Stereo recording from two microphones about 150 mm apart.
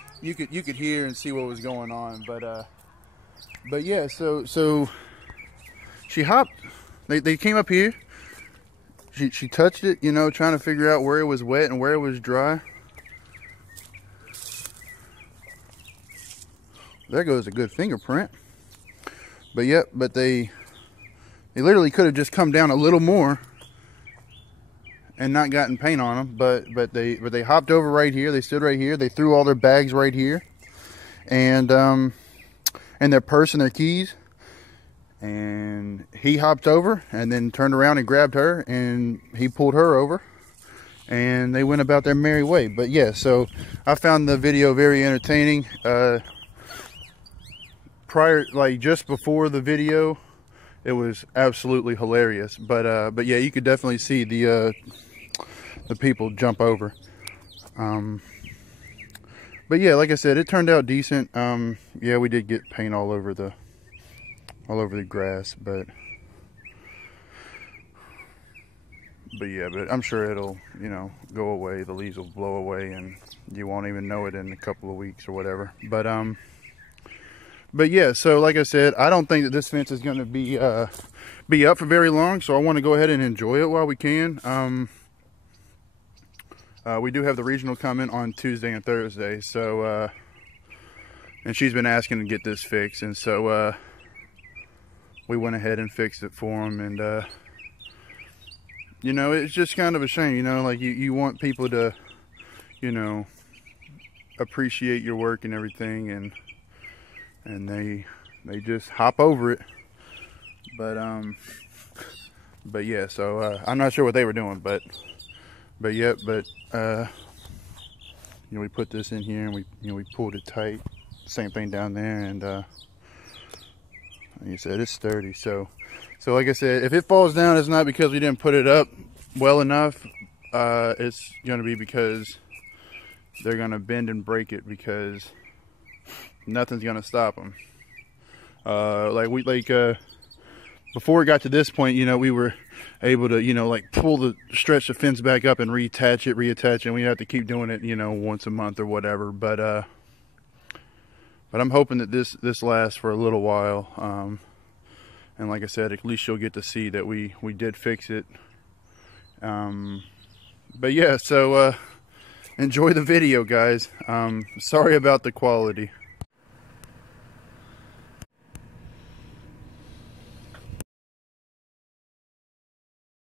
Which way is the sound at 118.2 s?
15° left (ahead or behind).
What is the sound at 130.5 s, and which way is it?
Speech, 20° left (ahead or behind).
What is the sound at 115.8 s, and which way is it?
Speech, 10° left (ahead or behind).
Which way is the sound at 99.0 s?
10° left (ahead or behind).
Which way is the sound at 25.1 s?
15° left (ahead or behind).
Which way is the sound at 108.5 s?
15° left (ahead or behind).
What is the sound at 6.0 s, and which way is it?
Speech, 15° left (ahead or behind).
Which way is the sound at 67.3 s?
10° left (ahead or behind).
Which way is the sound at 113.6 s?
5° right (ahead or behind).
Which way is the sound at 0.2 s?
15° right (ahead or behind).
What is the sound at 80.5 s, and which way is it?
Speech, 20° left (ahead or behind).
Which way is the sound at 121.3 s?
10° right (ahead or behind).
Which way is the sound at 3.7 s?
20° right (ahead or behind).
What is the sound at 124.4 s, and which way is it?
Speech, 10° left (ahead or behind).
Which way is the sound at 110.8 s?
10° left (ahead or behind).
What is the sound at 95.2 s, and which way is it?
Speech, 15° left (ahead or behind).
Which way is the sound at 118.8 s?
10° left (ahead or behind).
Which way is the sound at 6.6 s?
5° left (ahead or behind).